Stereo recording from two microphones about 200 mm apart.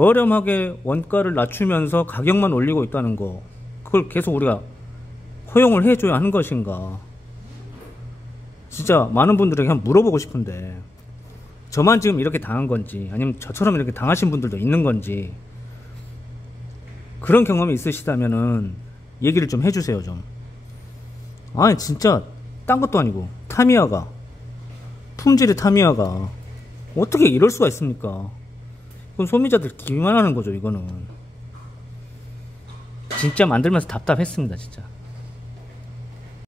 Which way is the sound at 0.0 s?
10° left (ahead or behind).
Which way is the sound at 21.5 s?
15° left (ahead or behind).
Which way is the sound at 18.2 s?
10° left (ahead or behind).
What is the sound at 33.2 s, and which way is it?
Speech, 5° left (ahead or behind).